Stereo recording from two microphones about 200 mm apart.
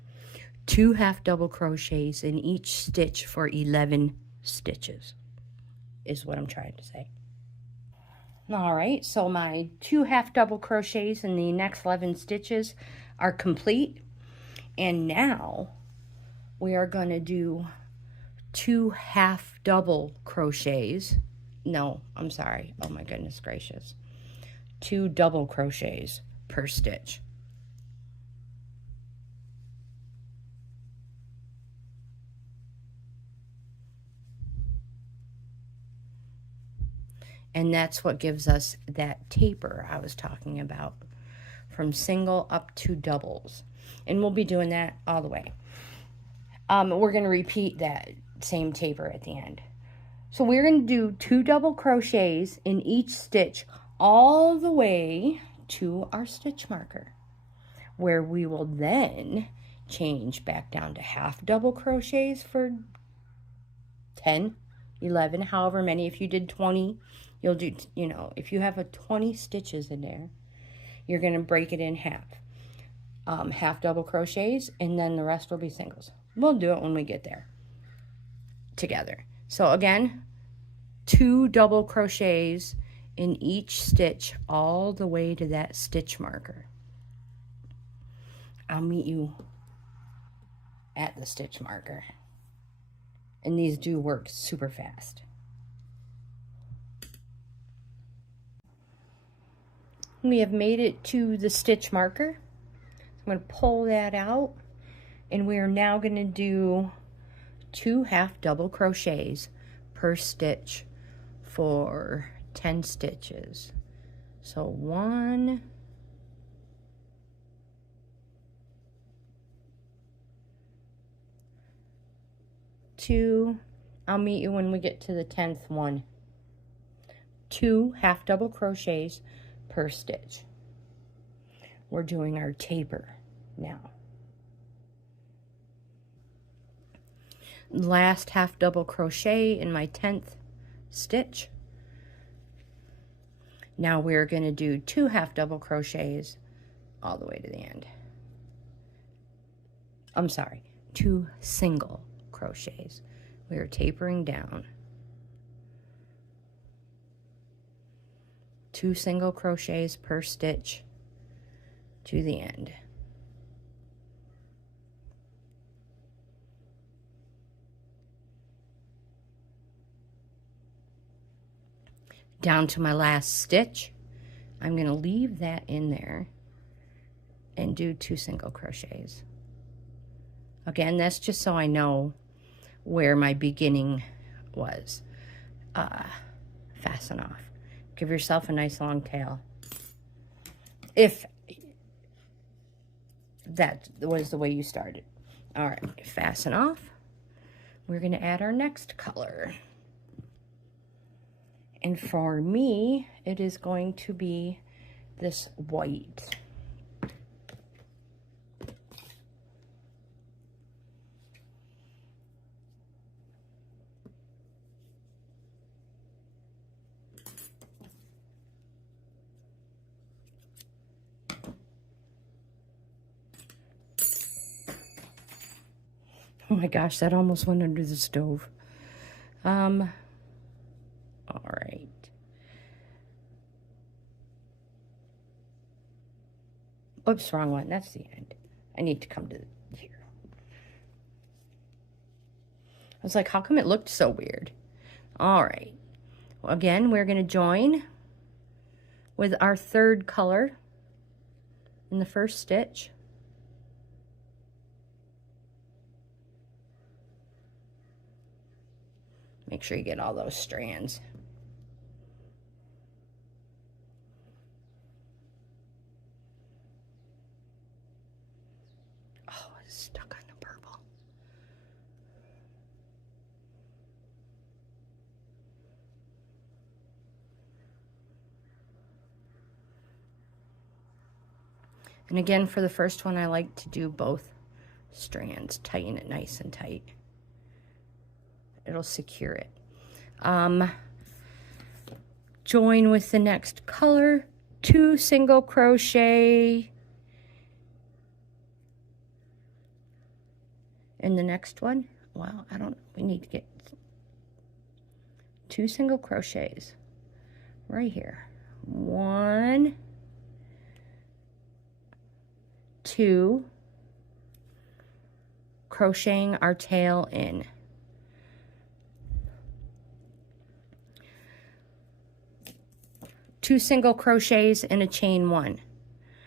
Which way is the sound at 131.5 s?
15° right (ahead or behind).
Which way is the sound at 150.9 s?
45° right (ahead or behind).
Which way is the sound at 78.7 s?
45° right (ahead or behind).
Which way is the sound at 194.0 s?
20° right (ahead or behind).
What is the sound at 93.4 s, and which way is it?
Speech, 25° right (ahead or behind).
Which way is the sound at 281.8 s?
50° right (ahead or behind).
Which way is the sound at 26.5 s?
50° right (ahead or behind).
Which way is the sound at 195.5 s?
35° right (ahead or behind).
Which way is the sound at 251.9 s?
55° right (ahead or behind).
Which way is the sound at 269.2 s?
45° right (ahead or behind).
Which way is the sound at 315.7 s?
60° right (ahead or behind).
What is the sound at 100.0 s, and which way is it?
Speech, 35° right (ahead or behind).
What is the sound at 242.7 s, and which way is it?
Speech, 40° right (ahead or behind).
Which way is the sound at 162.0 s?
45° right (ahead or behind).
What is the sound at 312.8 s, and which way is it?
Speech, 65° right (ahead or behind).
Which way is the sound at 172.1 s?
45° right (ahead or behind).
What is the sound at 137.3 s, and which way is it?
Speech, 45° right (ahead or behind).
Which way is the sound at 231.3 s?
45° right (ahead or behind).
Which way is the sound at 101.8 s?
20° right (ahead or behind).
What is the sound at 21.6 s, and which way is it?
Speech, 35° right (ahead or behind).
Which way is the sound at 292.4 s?
65° right (ahead or behind).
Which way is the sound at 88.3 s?
45° right (ahead or behind).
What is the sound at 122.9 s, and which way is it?
Speech, 45° right (ahead or behind).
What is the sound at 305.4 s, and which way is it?
Speech, 65° right (ahead or behind).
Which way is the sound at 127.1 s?
25° right (ahead or behind).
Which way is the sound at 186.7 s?
40° right (ahead or behind).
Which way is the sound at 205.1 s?
30° right (ahead or behind).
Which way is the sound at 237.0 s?
45° right (ahead or behind).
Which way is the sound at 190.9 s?
35° right (ahead or behind).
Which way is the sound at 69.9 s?
25° right (ahead or behind).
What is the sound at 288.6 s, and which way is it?
Speech, 50° right (ahead or behind).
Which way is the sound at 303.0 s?
65° right (ahead or behind).